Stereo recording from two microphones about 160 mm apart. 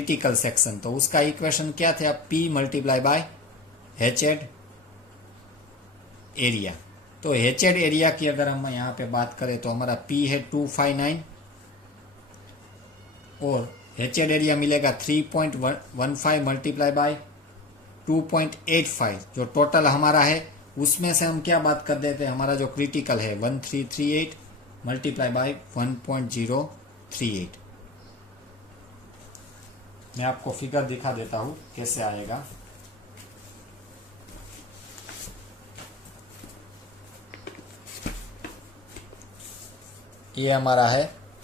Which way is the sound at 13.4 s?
65° left (ahead or behind).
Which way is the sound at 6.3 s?
55° left (ahead or behind).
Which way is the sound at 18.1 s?
60° left (ahead or behind).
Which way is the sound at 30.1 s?
40° left (ahead or behind).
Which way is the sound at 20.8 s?
60° left (ahead or behind).